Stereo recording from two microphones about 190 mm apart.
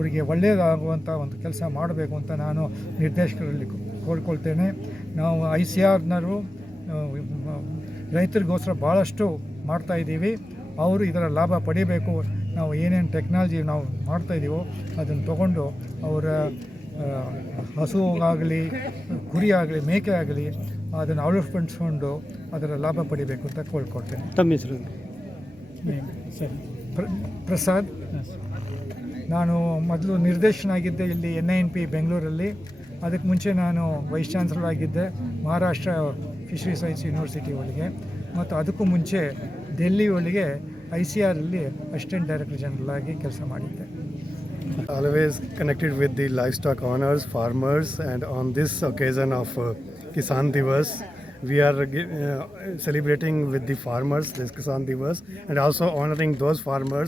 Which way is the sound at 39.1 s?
Centre (ahead or behind).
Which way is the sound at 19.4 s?
Centre (ahead or behind).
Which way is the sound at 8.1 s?
Centre (ahead or behind).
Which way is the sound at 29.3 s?
Centre (ahead or behind).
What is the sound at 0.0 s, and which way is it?
Speech, centre (ahead or behind).